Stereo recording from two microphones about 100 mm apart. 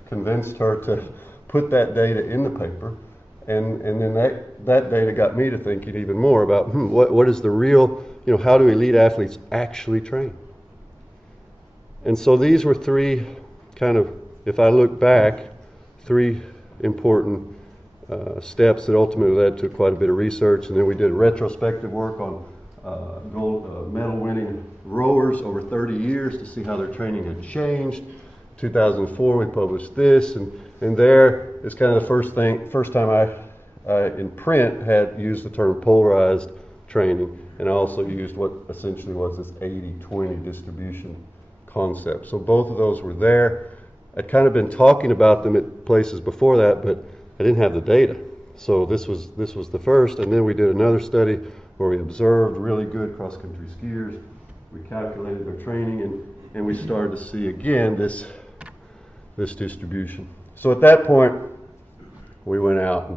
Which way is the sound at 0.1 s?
25° left (ahead or behind).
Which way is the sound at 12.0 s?
5° left (ahead or behind).